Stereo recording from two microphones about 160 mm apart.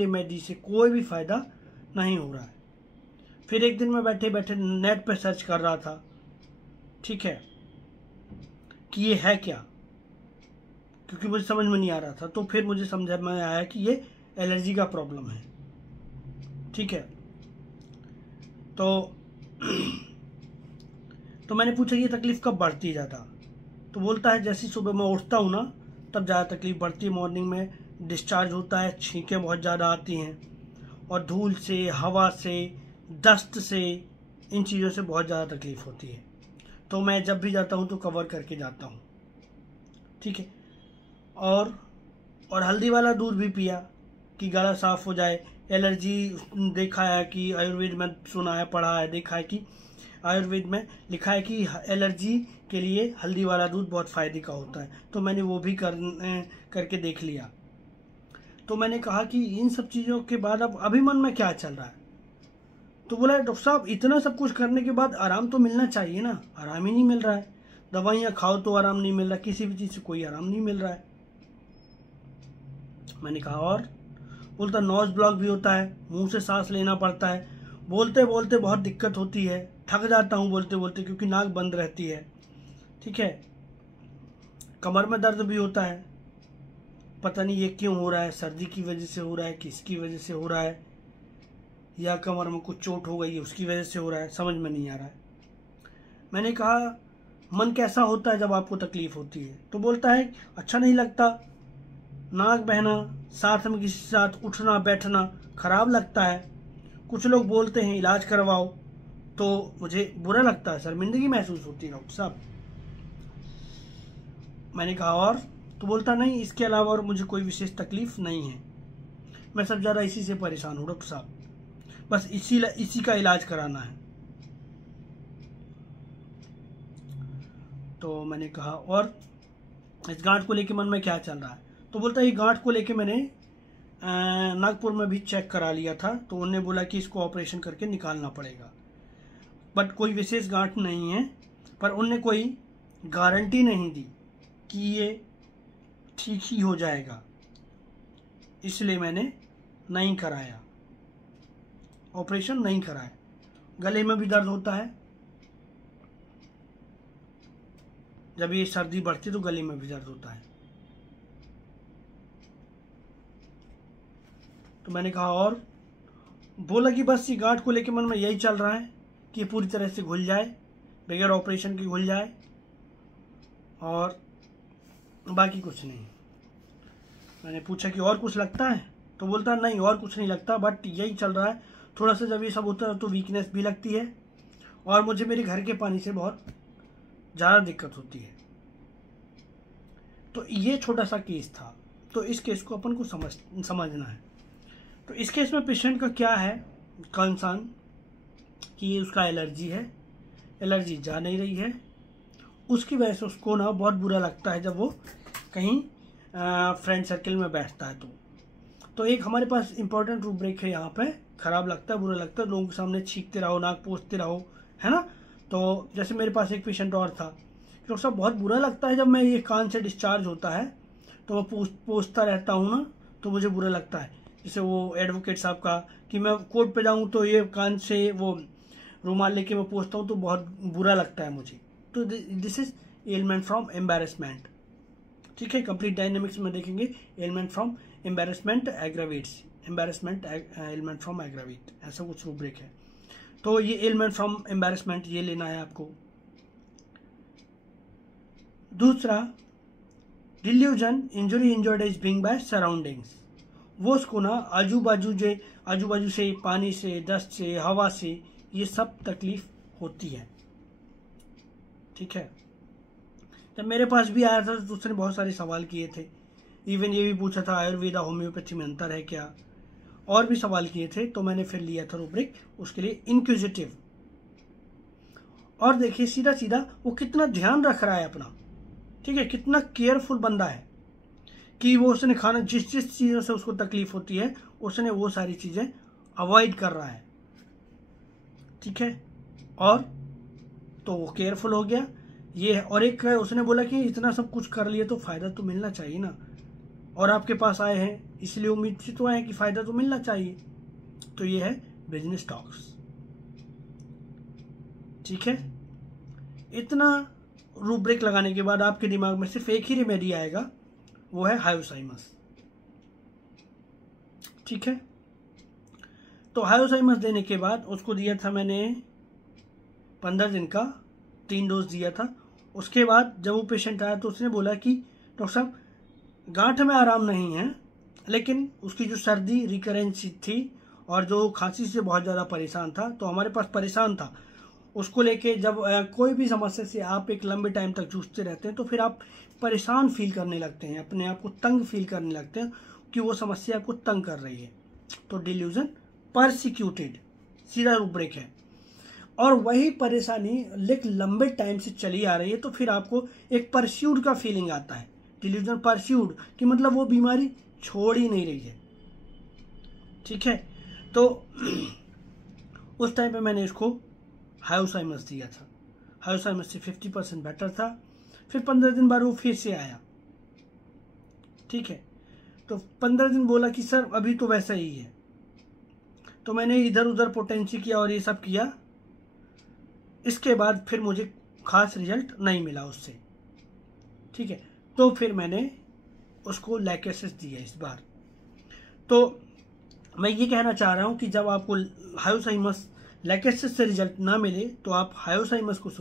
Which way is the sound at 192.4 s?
10° left (ahead or behind).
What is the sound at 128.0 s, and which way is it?
Speech, 15° left (ahead or behind).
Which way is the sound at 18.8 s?
10° left (ahead or behind).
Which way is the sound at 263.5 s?
10° left (ahead or behind).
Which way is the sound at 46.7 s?
10° left (ahead or behind).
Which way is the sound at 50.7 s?
10° left (ahead or behind).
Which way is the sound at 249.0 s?
10° left (ahead or behind).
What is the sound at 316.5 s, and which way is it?
Speech, 15° left (ahead or behind).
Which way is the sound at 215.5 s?
10° left (ahead or behind).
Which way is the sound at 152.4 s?
10° left (ahead or behind).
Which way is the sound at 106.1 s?
10° left (ahead or behind).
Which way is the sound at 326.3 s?
10° left (ahead or behind).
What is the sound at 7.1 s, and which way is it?
Speech, 10° left (ahead or behind).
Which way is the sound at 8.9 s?
10° left (ahead or behind).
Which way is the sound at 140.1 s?
10° left (ahead or behind).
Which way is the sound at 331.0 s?
15° left (ahead or behind).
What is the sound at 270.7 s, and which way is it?
Speech, 15° left (ahead or behind).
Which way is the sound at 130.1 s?
10° left (ahead or behind).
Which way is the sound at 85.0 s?
20° left (ahead or behind).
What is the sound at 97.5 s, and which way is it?
Speech, 15° left (ahead or behind).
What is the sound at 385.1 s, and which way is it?
Speech, 20° left (ahead or behind).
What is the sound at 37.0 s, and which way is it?
Speech, 10° left (ahead or behind).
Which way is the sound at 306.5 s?
15° left (ahead or behind).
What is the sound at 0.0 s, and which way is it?
Speech, 15° left (ahead or behind).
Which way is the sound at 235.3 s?
10° left (ahead or behind).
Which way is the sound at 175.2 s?
15° left (ahead or behind).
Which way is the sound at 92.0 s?
15° left (ahead or behind).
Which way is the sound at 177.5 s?
15° left (ahead or behind).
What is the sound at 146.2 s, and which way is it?
Speech, 5° left (ahead or behind).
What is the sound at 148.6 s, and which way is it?
Speech, 10° left (ahead or behind).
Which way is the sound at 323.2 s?
10° left (ahead or behind).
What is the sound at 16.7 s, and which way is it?
Speech, 10° left (ahead or behind).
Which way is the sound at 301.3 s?
10° left (ahead or behind).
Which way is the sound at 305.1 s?
15° left (ahead or behind).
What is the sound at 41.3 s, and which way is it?
Speech, 15° left (ahead or behind).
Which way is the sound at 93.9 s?
25° left (ahead or behind).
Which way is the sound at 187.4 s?
15° left (ahead or behind).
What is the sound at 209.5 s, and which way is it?
Speech, 15° left (ahead or behind).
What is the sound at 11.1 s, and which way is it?
Speech, 10° left (ahead or behind).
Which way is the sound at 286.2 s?
10° left (ahead or behind).